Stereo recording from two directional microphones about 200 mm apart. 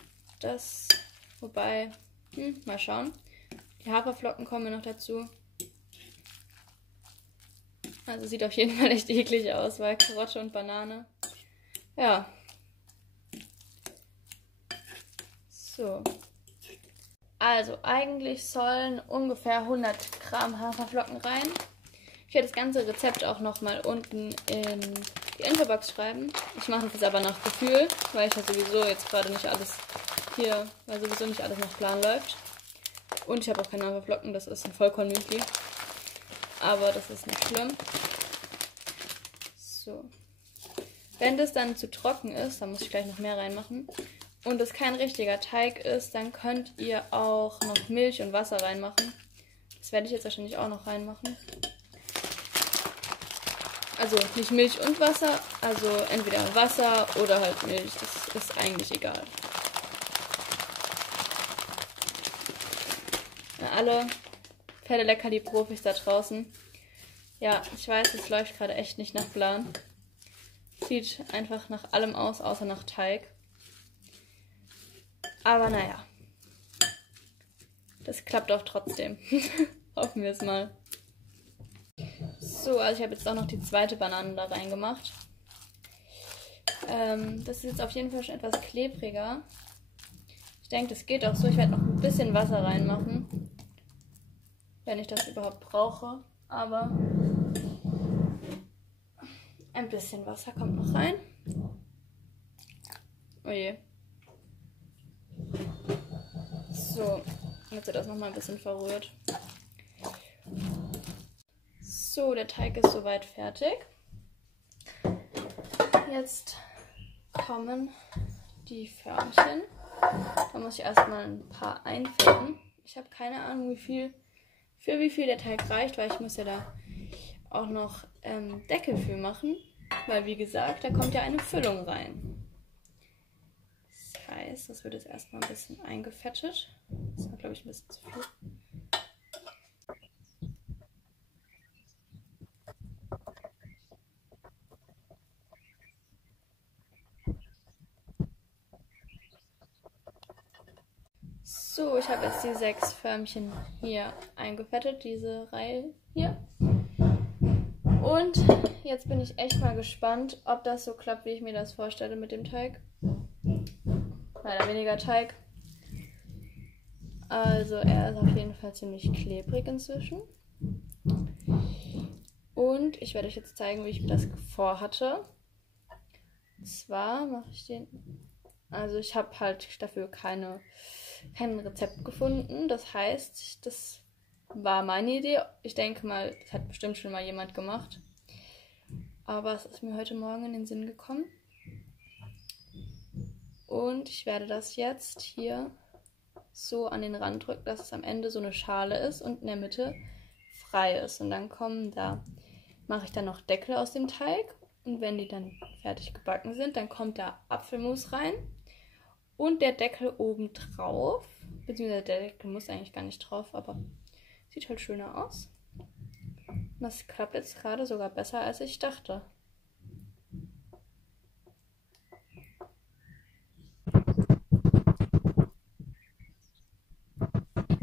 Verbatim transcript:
Das, wobei, hm, mal schauen. Die Haferflocken kommen noch dazu. Also sieht auf jeden Fall echt eklig aus, weil Karotte und Banane. Ja. So. Also eigentlich sollen ungefähr hundert Gramm Haferflocken rein. Ich werde das ganze Rezept auch nochmal unten in die Infobox schreiben. Ich mache das jetzt aber nach Gefühl, weil ich ja sowieso jetzt gerade nicht alles hier, weil sowieso nicht alles nach Plan läuft. Und ich habe auch keine Haferflocken, das ist ein Vollkornmüsli. Aber das ist nicht schlimm. So. Wenn das dann zu trocken ist, dann muss ich gleich noch mehr reinmachen, und es kein richtiger Teig ist, dann könnt ihr auch noch Milch und Wasser reinmachen. Das werde ich jetzt wahrscheinlich auch noch reinmachen. Also nicht Milch und Wasser, also entweder Wasser oder halt Milch, das ist eigentlich egal. Ja, alle Pferdeleckerli-Profis da draußen. Ja, ich weiß, es läuft gerade echt nicht nach Plan. Sieht einfach nach allem aus, außer nach Teig. Aber naja. Das klappt auch trotzdem. Hoffen wir es mal. So, also ich habe jetzt auch noch die zweite Banane da reingemacht. Ähm, das ist jetzt auf jeden Fall schon etwas klebriger. Ich denke, das geht auch so. Ich werde noch ein bisschen Wasser reinmachen. Wenn ich das überhaupt brauche. Aber ein bisschen Wasser kommt noch rein. Oh je. So, jetzt wird das nochmal ein bisschen verrührt. So, der Teig ist soweit fertig. Jetzt kommen die Förmchen. Da muss ich erstmal ein paar einfüllen. Ich habe keine Ahnung, wie viel, für wie viel der Teig reicht, weil ich muss ja da auch noch ähm, Deckel für machen. Weil, wie gesagt, da kommt ja eine Füllung rein. Das heißt, das wird jetzt erstmal ein bisschen eingefettet. Das war, glaube ich, ein bisschen zu viel. So, ich habe jetzt die sechs Förmchen hier eingefettet, diese Reihe hier. Und jetzt bin ich echt mal gespannt, ob das so klappt, wie ich mir das vorstelle mit dem Teig. Leider weniger Teig. Also er ist auf jeden Fall ziemlich klebrig inzwischen. Und ich werde euch jetzt zeigen, wie ich mir das vorhatte. Und zwar mache ich den... Also ich habe halt dafür keine, kein Rezept gefunden. Das heißt, das war meine Idee. Ich denke mal, das hat bestimmt schon mal jemand gemacht. Aber es ist mir heute Morgen in den Sinn gekommen. Und ich werde das jetzt hier so an den Rand drücken, dass es am Ende so eine Schale ist und in der Mitte frei ist. Und dann kommen da, mache ich dann noch Deckel aus dem Teig. Und wenn die dann fertig gebacken sind, dann kommt da Apfelmus rein. Und der Deckel oben drauf. Beziehungsweise der Deckel muss eigentlich gar nicht drauf, aber sieht halt schöner aus. Das klappt jetzt gerade sogar besser, als ich dachte.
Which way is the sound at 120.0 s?
Centre (ahead or behind).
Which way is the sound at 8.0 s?
30° left (ahead or behind).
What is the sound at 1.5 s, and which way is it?
Speech, 30° left (ahead or behind).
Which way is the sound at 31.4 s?
30° left (ahead or behind).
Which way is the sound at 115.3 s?
30° right (ahead or behind).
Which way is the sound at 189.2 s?
25° left (ahead or behind).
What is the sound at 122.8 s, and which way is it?
Speech, 30° left (ahead or behind).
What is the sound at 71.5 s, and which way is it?
Speech, 30° left (ahead or behind).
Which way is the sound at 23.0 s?
30° left (ahead or behind).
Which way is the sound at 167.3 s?
20° left (ahead or behind).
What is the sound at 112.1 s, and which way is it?
Speech, 30° left (ahead or behind).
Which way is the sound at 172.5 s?
20° left (ahead or behind).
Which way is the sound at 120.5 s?
20° left (ahead or behind).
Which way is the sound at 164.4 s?
15° left (ahead or behind).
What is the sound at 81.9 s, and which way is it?
Speech, 25° left (ahead or behind).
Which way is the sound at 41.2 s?
30° left (ahead or behind).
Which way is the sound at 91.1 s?
25° left (ahead or behind).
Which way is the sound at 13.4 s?
5° left (ahead or behind).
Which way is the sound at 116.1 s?
15° left (ahead or behind).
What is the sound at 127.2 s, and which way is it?
A woman's voice, 35° left (ahead or behind).